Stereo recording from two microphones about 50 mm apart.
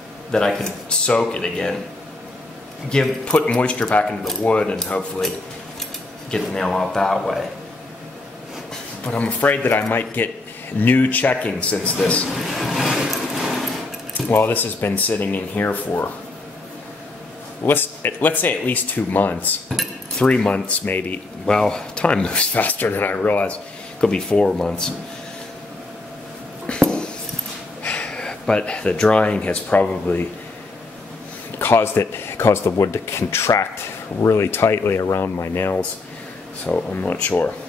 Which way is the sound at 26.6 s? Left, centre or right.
Centre.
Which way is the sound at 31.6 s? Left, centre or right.
Left.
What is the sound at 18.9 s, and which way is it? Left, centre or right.
Speech, left.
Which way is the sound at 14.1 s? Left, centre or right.
Left.